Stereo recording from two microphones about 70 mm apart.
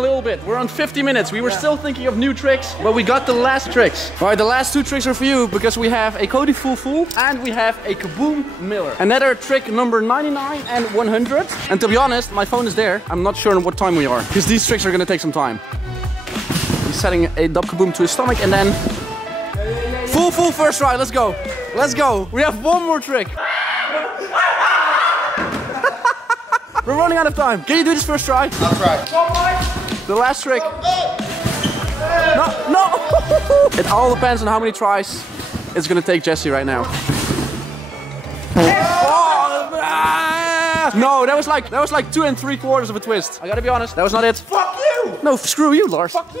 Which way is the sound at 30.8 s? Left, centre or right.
Centre.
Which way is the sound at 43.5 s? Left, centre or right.
Centre.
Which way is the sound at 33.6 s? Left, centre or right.
Centre.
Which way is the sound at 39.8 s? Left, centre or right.
Centre.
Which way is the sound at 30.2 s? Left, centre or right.
Centre.